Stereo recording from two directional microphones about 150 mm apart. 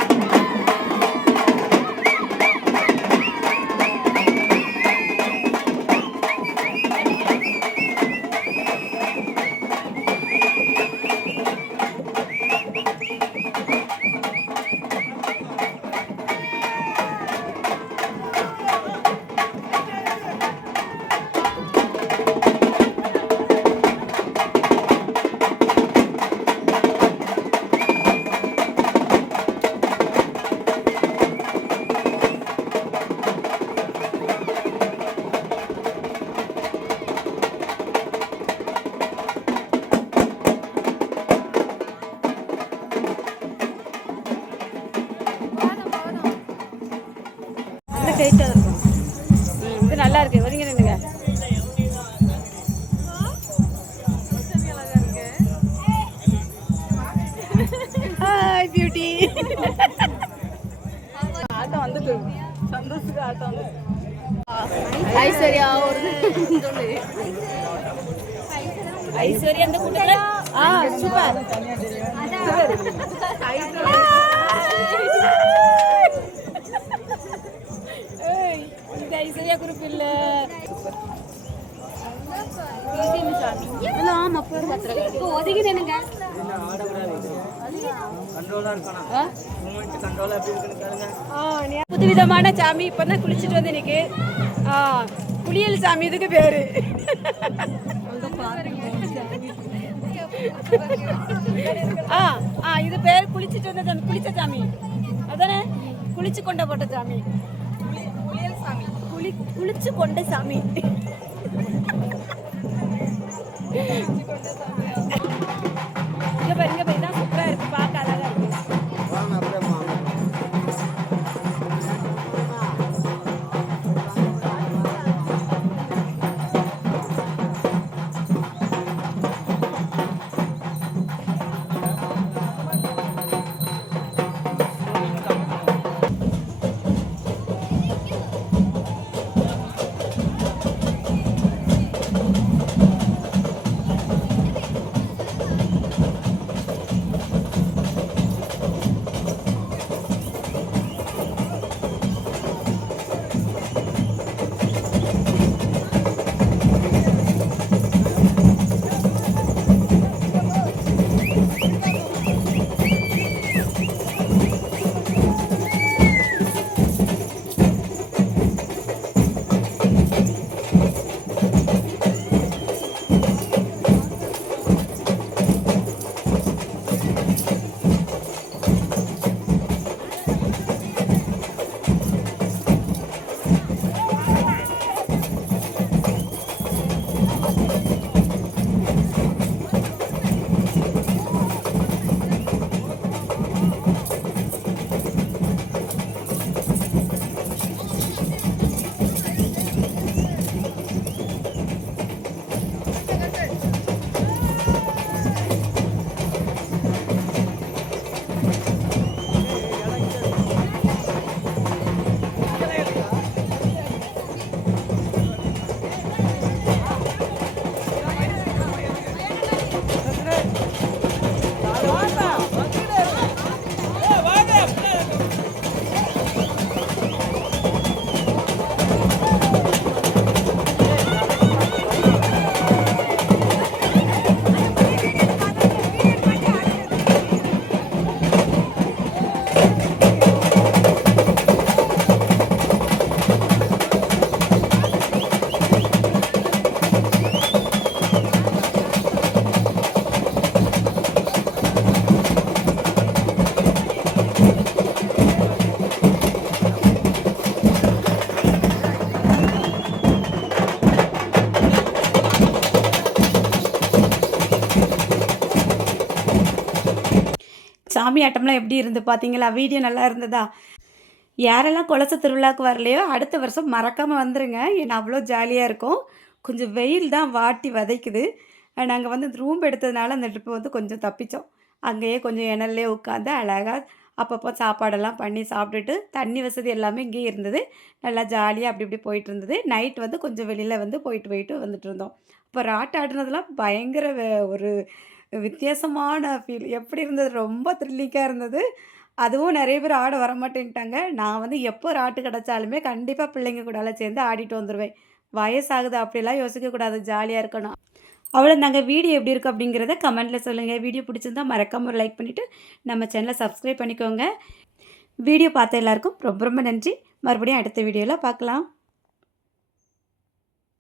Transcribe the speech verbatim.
இது நல்லா இருக்கு. வரீங்க நின்னுங்க. Hi beauty. ஆட்டம் வந்துட்டு சந்தோஷத்துக்கு ஆட்டம் வந்து ஐஸ்வர்யா ஒரு சொல்லு. ஐஸ்வர்யா அந்த கூட்டத்துல ஆ சூப்பர். ஐஸ்வர்யா குரூப் இல்ல ஒதுங்கி நின்னுங்க. புது விதமான சாமி இப்பதான் குளிச்சுட்டு வந்து இன்னைக்கு குளியல் சாமி இதுக்கு பேரு. இது பேர் குளிச்சுட்டு வந்த குளிச்ச சாமி அதானே, குளிச்சு கொண்ட போட்ட சாமி, குளி குளிச்சு கொண்ட சாமி. இங்க பாருங்க, போய் தான் சூப்பரா இருக்கு, பார்க்க அழகா இருக்கு. சாமி ஆட்டம்லாம் எப்படி இருந்து பார்த்தீங்களா? வீடியோ நல்லா இருந்ததா? யாரெல்லாம் குலச திருவிழாவுக்கு வரலையோ அடுத்த வருஷம் மறக்காமல் வந்துடுங்க. ஏன்னா அவ்வளோ ஜாலியாக இருக்கும். கொஞ்சம் வெயில் தான் வாட்டி வதைக்குது. நாங்கள் வந்து ரூம் எடுத்ததுனால அந்த ட்ரிப்பு வந்து கொஞ்சம் தப்பித்தோம். அங்கேயே கொஞ்சம் இணல்லே உட்காந்து அழகாக அப்பப்போ சாப்பாடெல்லாம் பண்ணி சாப்பிட்டுட்டு தண்ணி வசதி எல்லாமே இங்கேயே இருந்தது. நல்லா ஜாலியாக அப்படி இப்படி போயிட்டு இருந்தது. நைட் வந்து கொஞ்சம் வெளியில் வந்து போயிட்டு போயிட்டு வந்துட்டு இருந்தோம். இப்போ ராட்டு ஆடுனதுலாம் பயங்கர ஒரு வித்தியாசமான ஃபீல் எப்படி இருந்தது, ரொம்ப த்ரில்லிங்காக இருந்தது. அதுவும் நிறைய பேர் ஆட வரமாட்டேன்ட்டாங்க. நான் வந்து எப்போ ராட்டு கிடச்சாலுமே கண்டிப்பாக பிள்ளைங்க கூடலாம் சேர்ந்து ஆடிட்டு வந்துடுவேன். வயசாகுது அப்படிலாம் யோசிக்கக்கூடாது, ஜாலியாக இருக்கணும். அவ்வளோ நாங்கள் வீடியோ எப்படி இருக்குது அப்படிங்கிறத கமெண்ட்டில் சொல்லுங்கள். வீடியோ பிடிச்சிருந்தா மறக்காமல் ஒரு லைக் பண்ணிவிட்டு நம்ம சேனலை சப்ஸ்கிரைப் பண்ணிக்கோங்க. வீடியோ பார்த்த எல்லாருக்கும் ரொம்ப ரொம்ப நன்றி. மறுபடியும் அடுத்த வீடியோவில் பார்க்கலாம்.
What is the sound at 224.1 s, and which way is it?
Music, 55° right (ahead or behind).